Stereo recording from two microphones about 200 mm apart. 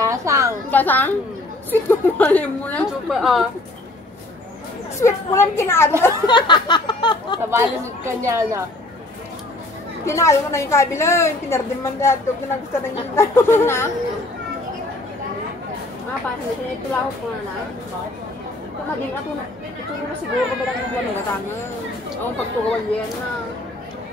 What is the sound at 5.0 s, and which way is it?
A woman's voice, 15° left (ahead or behind).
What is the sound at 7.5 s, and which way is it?
Speech, 15° right (ahead or behind).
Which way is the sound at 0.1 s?
15° right (ahead or behind).